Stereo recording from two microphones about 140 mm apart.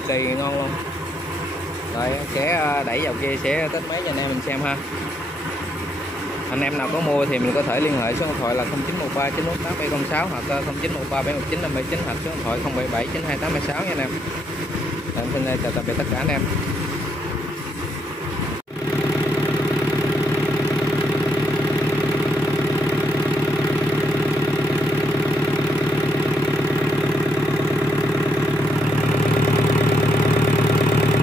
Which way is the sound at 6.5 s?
10° left (ahead or behind).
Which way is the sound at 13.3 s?
10° left (ahead or behind).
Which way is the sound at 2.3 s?
20° left (ahead or behind).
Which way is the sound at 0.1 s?
25° left (ahead or behind).